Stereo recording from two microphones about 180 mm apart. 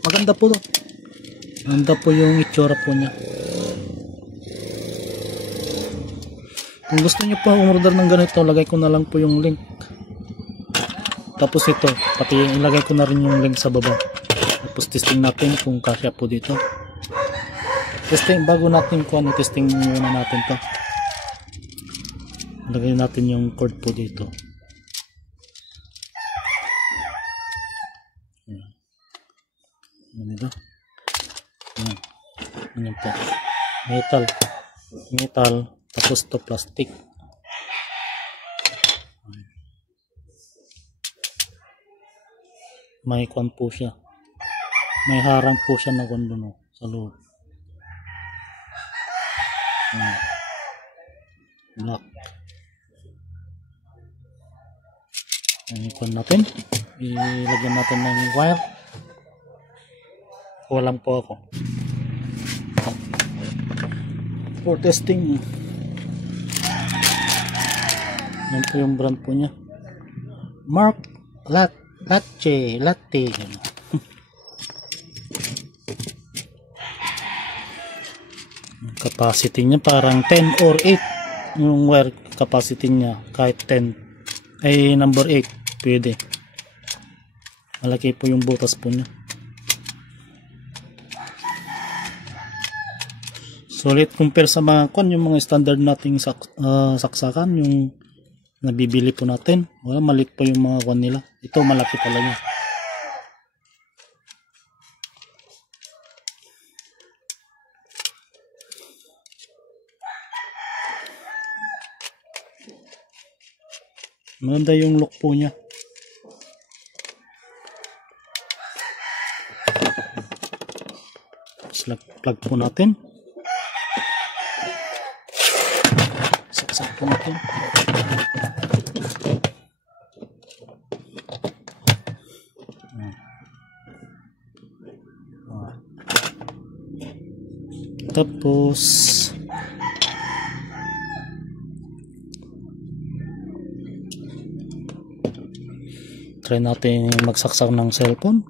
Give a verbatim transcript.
Maganda po to. Maganda po yung itsura po niya. Kung gusto niyo po umorder ng ganito, lagay ko na lang po yung link. Tapos ito, pati ilagay ko na rin yung link sa baba. Tapos testing natin kung kasya po dito. Testing, bago natin kung ano, testing muna natin to. Lagay natin yung cord po dito. Ano ito? Ayan. Ayan po. Metal. Metal. Tapos to plastic. May kwan po siya. May harang po siya na kwan doon sa loob. Ayan. Black. Ayan, kwan natin. Ilagyan natin ng wire. Walang po ako. For testing. Yan po yung brand po niya. Mark Lat Latte Latte. Capacity niya parang ten or eight. Yung wire capacity niya kahit ten ay number eight pwede. Malaki po yung butas po niya. Solid compare sa mga kon, yung mga standard nating sak, uh, saksakan, yung nabibili po natin. Wala, maliit po yung mga kon nila. Ito malaki talaga. Maganda yung look po niya. Plug, plug po natin. Saksak po natin. Tapos try natin magsaksak ng cellphone.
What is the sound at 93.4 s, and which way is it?
Speech, 45° left (ahead or behind).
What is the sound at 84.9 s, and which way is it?
Speech, 45° left (ahead or behind).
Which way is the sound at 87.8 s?
45° left (ahead or behind).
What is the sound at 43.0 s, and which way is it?
Speech, 40° left (ahead or behind).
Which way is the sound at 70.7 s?
30° left (ahead or behind).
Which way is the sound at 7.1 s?
50° left (ahead or behind).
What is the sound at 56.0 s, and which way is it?
Speech, 40° left (ahead or behind).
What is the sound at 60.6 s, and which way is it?
Speech, 35° left (ahead or behind).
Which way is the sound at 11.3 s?
40° left (ahead or behind).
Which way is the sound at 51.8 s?
45° left (ahead or behind).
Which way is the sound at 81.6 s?
30° left (ahead or behind).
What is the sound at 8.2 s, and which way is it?
Speech, 35° left (ahead or behind).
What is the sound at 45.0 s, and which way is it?
Speech, 40° left (ahead or behind).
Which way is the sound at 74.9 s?
10° left (ahead or behind).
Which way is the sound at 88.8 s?
10° left (ahead or behind).